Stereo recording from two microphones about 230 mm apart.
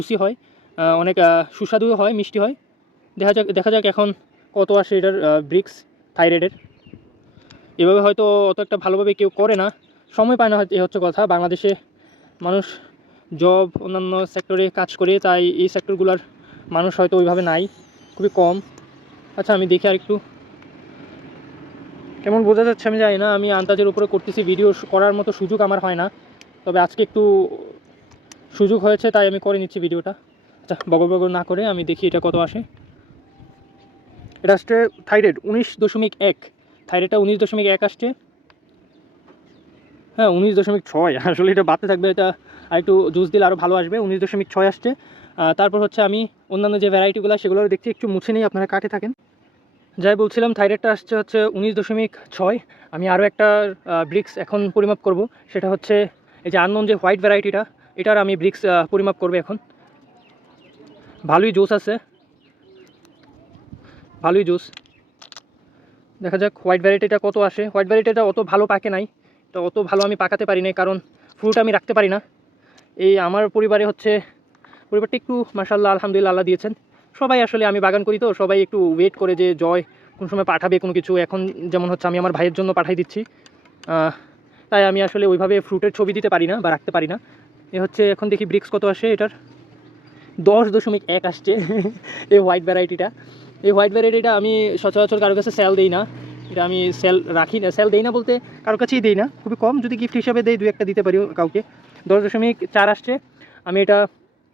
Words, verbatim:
Juicy হয়, অনেক সুস্বাদুও হয়, মিষ্টি হয়। দেখা যাক দেখা যাক এখন কত আসে এটার ব্রিক্স থাইরয়েডের। এভাবে হয়তো অত একটা ভালোভাবে কেউ করে না, সময় পায় না, এ হচ্ছে কথা। বাংলাদেশে মানুষ জব অন্যান্য সেক্টরে কাজ করে, তাই এই সেক্টরগুলোর মানুষ হয়তো ওইভাবে নাই, খুবই কম। আচ্ছা আমি দেখি আর একটু কেমন বোঝা যাচ্ছে আমি জানি না, আমি আন্দাজের উপরে করতেছি, ভিডিও করার মতো সুযোগ আমার হয় না, তবে আজকে একটু সুযোগ হয়েছে তাই আমি করে নিচ্ছি ভিডিওটা। আচ্ছা বগর বগর না করে আমি দেখি এটা কত আসে। এটা আসছে থাইরয়েড উনিশ দশমিক এক, থাইরয়েডটা উনিশ দশমিক এক আসছে, হ্যাঁ উনিশ দশমিক ছয়, আসলে এটা বাড়তে থাকবে, এটা আর একটু জুস দিলে আরও ভালো আসবে। উনিশ দশমিক ছয় আসছে। তারপর হচ্ছে আমি অন্যান্য যে ভ্যারাইটিগুলো সেগুলো দেখছি, একটু মুছে নেই, আপনারা কাটে থাকেন। যাই বলছিলাম থাইরয়েডটা আসছে হচ্ছে উনিশ দশমিক ছয়। আমি আরও একটা ব্রিক্স এখন পরিমাপ করব, সেটা হচ্ছে এই যে আননোন যে হোয়াইট ভ্যারাইটিটা, এটার আমি ব্রিক্স পরিমাপ করব এখন। ভালোই জুস আছে, ভালোই জুস। দেখা যাক হোয়াইট ভ্যারাইটিটা কত আসে। হোয়াইট ভ্যারাইটিটা অত ভালো পাকে নাই, তো অত ভালো আমি পাকাতে পারি নাই, কারণ ফ্রুট আমি রাখতে পারি না। এই আমার পরিবারে হচ্ছে, পরিবারটা একটু মাশাআল্লাহ আলহামদুলিল্লাহ আল্লাহ দিয়েছেন, সবাই আসলে আমি বাগান করি তো সবাই একটু ওয়েট করে যে জয় কোন সময় পাঠাবে কোনো কিছু। এখন যেমন হচ্ছে আমি আমার ভাইয়ের জন্য পাঠাই দিচ্ছি, তাই আমি আসলে ওইভাবে ফ্রুটের ছবি দিতে পারি না বা রাখতে পারি না। এ হচ্ছে এখন দেখি ব্রিক্স কত আসে। এটার দশ দশমিক এক আসছে এই হোয়াইট ভ্যারাইটিটা। এই হোয়াইট ভ্যারাইটিটা আমি সচরাচর কারোর কাছে সেল দিই না, এটা আমি সেল রাখি না, সেল দিই না বলতে কারোর কাছেই দিই না, খুবই কম, যদি গিফট হিসাবে দেই দু একটা দিতে পারি কাউকে। দশ দশমিক চার আসছে। আমি এটা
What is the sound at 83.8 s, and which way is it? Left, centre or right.
Speech, centre.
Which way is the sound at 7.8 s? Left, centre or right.
Left.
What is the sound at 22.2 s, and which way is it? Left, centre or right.
Speech, centre.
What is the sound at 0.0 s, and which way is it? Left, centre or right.
Speech, left.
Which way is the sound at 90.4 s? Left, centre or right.
Centre.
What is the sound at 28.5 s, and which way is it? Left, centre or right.
Speech, left.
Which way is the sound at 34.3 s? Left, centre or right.
Centre.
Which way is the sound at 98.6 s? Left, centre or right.
Centre.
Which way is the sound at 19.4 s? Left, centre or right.
Centre.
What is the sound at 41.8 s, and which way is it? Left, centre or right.
Speech, centre.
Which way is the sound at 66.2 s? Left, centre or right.
Centre.